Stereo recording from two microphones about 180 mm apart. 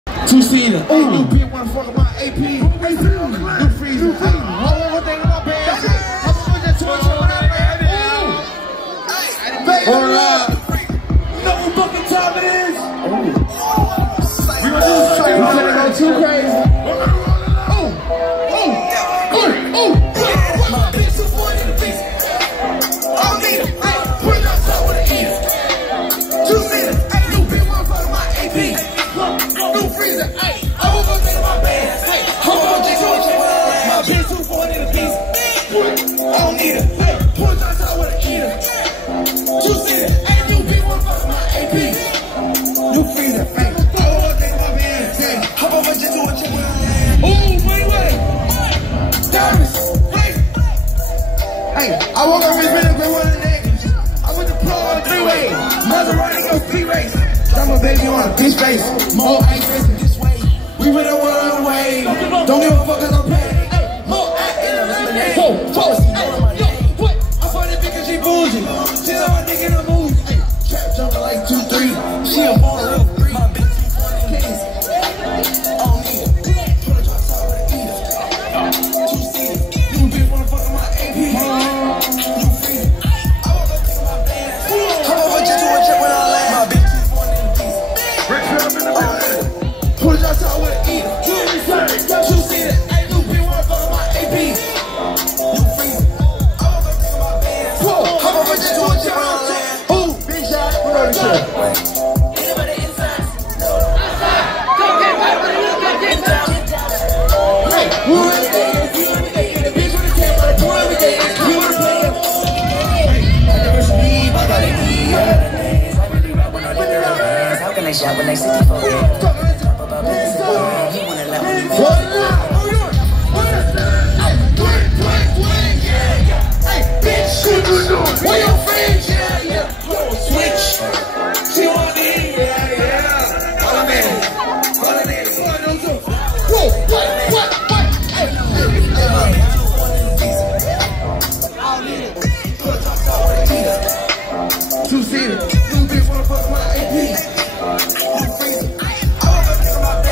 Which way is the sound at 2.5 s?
20° left (ahead or behind).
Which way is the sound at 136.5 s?
20° left (ahead or behind).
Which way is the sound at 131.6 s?
35° left (ahead or behind).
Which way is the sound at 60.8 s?
35° left (ahead or behind).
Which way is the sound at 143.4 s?
15° left (ahead or behind).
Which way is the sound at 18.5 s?
20° left (ahead or behind).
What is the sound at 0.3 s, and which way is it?
Speech, 30° left (ahead or behind).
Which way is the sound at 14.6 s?
25° left (ahead or behind).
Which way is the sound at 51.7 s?
20° left (ahead or behind).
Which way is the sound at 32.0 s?
30° left (ahead or behind).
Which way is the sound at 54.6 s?
20° left (ahead or behind).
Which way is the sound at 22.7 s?
20° left (ahead or behind).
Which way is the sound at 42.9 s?
40° left (ahead or behind).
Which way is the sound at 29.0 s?
10° left (ahead or behind).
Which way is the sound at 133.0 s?
70° left (ahead or behind).